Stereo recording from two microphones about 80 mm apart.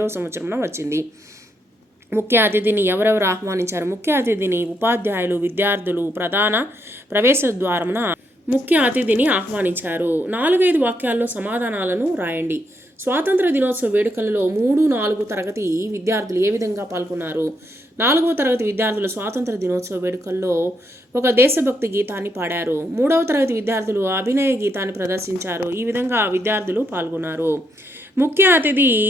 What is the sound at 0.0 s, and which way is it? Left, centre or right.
Speech, right.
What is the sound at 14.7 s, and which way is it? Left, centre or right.
Speech, right.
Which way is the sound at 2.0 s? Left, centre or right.
Right.